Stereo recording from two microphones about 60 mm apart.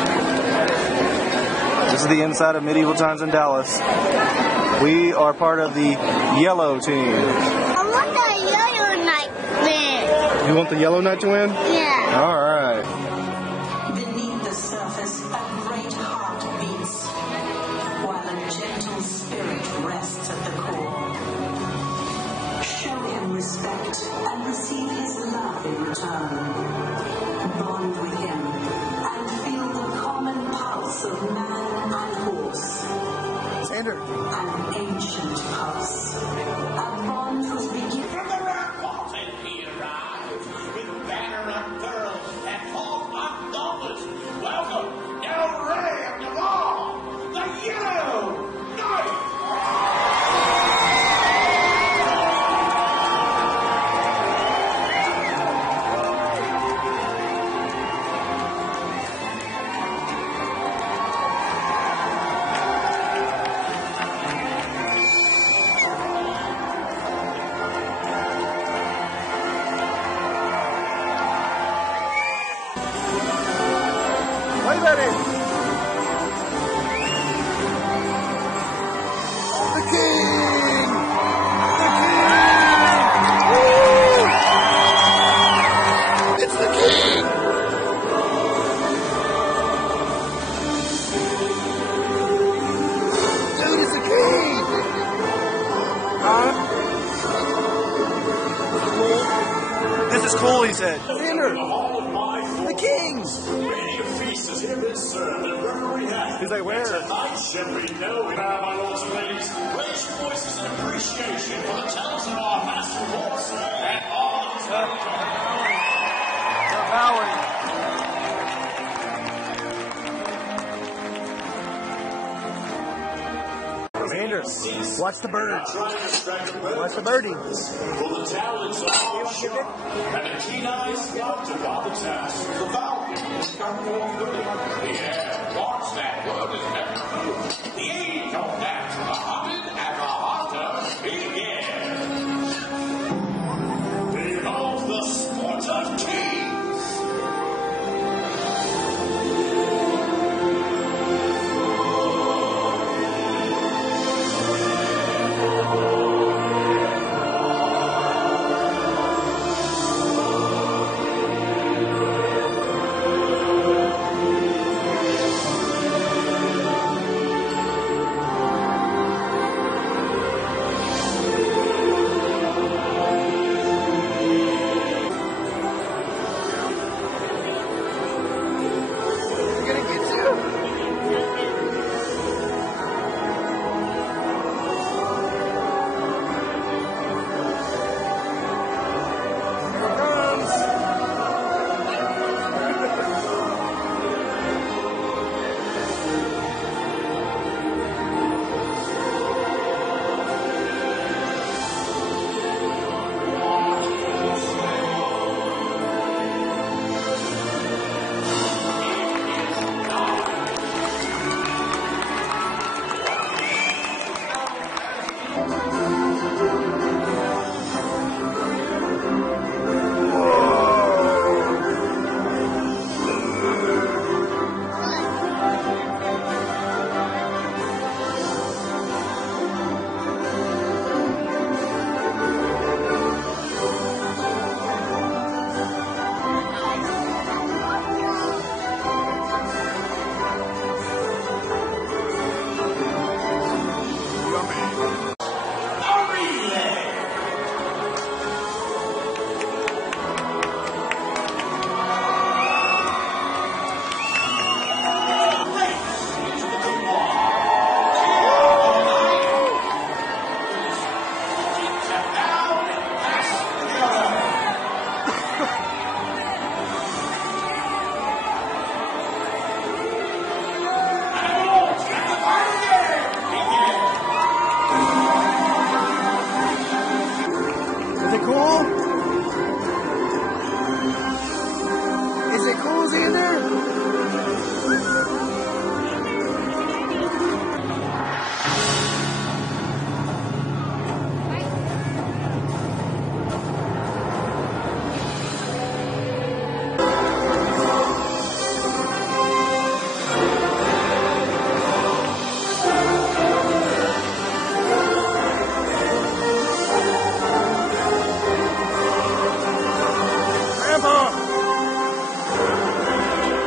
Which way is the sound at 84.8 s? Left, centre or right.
Centre.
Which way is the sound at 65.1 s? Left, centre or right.
Left.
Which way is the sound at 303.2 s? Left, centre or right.
Centre.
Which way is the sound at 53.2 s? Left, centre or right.
Right.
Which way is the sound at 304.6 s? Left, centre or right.
Right.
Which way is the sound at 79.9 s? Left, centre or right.
Left.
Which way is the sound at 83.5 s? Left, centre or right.
Left.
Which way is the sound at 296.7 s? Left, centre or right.
Right.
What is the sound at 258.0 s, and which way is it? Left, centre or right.
Music, left.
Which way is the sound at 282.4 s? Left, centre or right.
Left.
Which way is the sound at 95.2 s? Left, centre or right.
Right.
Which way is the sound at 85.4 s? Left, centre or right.
Right.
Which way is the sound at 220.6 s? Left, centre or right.
Left.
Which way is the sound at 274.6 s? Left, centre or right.
Centre.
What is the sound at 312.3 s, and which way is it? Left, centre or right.
Music, right.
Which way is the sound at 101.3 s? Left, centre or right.
Left.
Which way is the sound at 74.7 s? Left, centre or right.
Centre.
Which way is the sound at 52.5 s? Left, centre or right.
Right.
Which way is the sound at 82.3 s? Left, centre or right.
Left.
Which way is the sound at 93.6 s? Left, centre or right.
Left.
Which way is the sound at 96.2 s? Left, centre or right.
Left.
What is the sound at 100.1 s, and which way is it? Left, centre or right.
Music, centre.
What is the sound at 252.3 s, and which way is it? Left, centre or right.
Music, left.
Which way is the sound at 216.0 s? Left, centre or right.
Centre.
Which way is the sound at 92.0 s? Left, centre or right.
Right.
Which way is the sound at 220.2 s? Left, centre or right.
Left.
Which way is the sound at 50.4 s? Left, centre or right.
Right.